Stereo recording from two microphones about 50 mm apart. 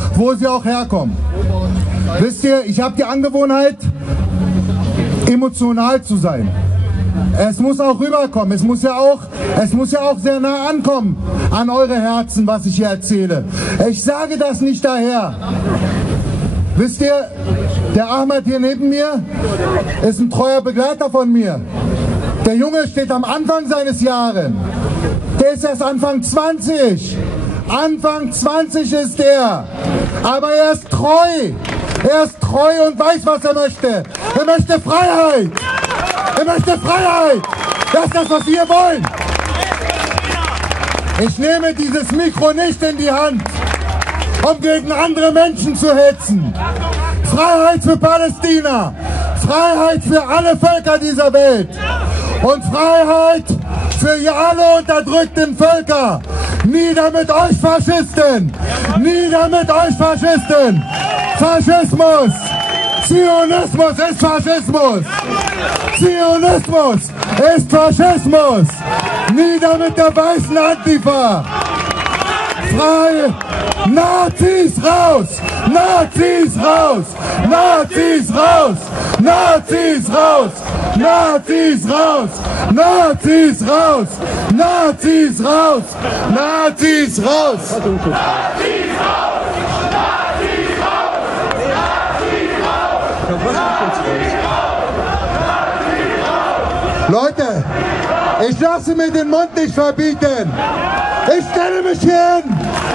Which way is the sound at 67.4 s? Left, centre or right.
Right.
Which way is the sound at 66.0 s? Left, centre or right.
Right.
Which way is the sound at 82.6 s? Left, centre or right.
Right.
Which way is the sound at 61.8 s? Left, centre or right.
Right.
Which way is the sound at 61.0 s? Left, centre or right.
Right.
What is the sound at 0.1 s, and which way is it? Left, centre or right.
A man's voice, right.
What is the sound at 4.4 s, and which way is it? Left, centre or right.
Vehicle, right.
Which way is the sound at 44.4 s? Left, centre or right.
Right.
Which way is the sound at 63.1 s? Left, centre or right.
Right.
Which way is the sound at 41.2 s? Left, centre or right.
Right.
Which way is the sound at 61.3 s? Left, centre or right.
Right.